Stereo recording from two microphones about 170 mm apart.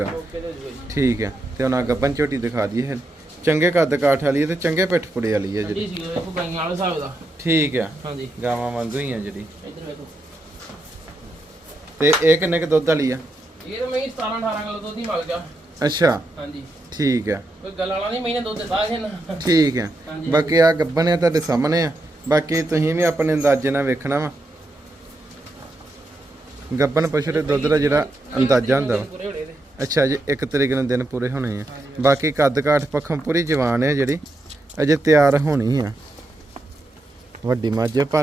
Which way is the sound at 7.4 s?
15° right (ahead or behind).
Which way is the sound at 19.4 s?
25° right (ahead or behind).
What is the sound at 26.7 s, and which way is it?
Speech, 20° right (ahead or behind).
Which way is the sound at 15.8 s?
25° right (ahead or behind).